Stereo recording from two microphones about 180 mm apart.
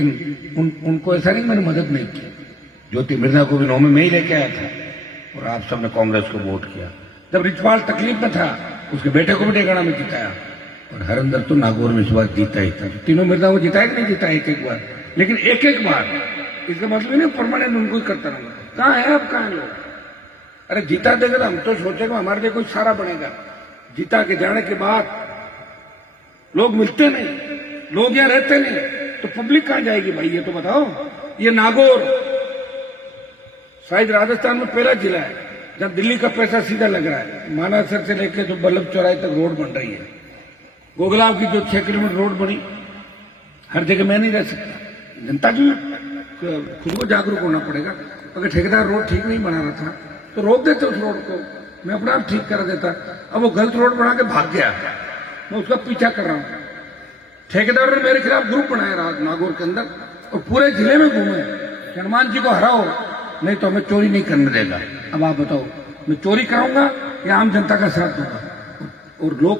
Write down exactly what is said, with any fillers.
उन, उनको ऐसा नहीं मैंने मदद नहीं की। ज्योति मिर्जा को भी नौ में मैं ही लेके आया था और आप सबने कांग्रेस को वोट किया। जब रिचपाल तकलीफ में था उसके बेटे को भी डेगाना में जिताया और हरिंदर तो नागौर में इस बार जीता ही था। तीनों मिर्जा को जिताया कि नहीं जिताया एक एक बार, लेकिन एक एक बार। इसका मतलब नहीं परमानेंट उनको ही करता रहूंगा। कहाँ है अब, कहाँ लोग? अरे जीता देगा तो हम तो सोचेंगे हमारे लिए कोई सारा बनेगा। जीता के जाने के बाद लोग मिलते नहीं, लोग यहाँ रहते नहीं, तो पब्लिक कहाँ जाएगी भाई? ये तो बताओ। ये नागौर शायद राजस्थान में पहला जिला है जहां दिल्ली का पैसा सीधा लग रहा है। मानासर से लेकर जो बल्लभ चौराहे तक रोड बन रही है, गोगलाव की जो छह किलोमीटर रोड बनी, हर जगह मैं नहीं रह सकता। जनता की खुद को जागरूक होना पड़ेगा। अगर ठेकेदार रोड ठीक नहीं बना रहा था तो रोक देते उस रोड को, मैं अपना आप ठीक करा देता। अब वो गलत रोड बना के भाग गया, मैं उसका पीछा कर रहा हूं। ठेकेदारों ने मेरे खिलाफ ग्रुप बनाया नागौर के अंदर और पूरे जिले में घूमे, हनुमान जी को हराओ नहीं तो हमें चोरी नहीं करने देगा। अब आप बताओ, मैं चोरी कराऊंगा या आम जनता का साथ दूंगा? और लोग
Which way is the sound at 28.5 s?
15° left (ahead or behind).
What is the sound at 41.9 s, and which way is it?
A man's voice, 15° left (ahead or behind).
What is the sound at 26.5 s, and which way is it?
A man's voice, 15° left (ahead or behind).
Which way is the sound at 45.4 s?
15° left (ahead or behind).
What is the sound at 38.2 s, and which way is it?
A man's voice, 15° left (ahead or behind).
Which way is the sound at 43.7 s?
15° left (ahead or behind).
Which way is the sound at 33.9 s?
15° left (ahead or behind).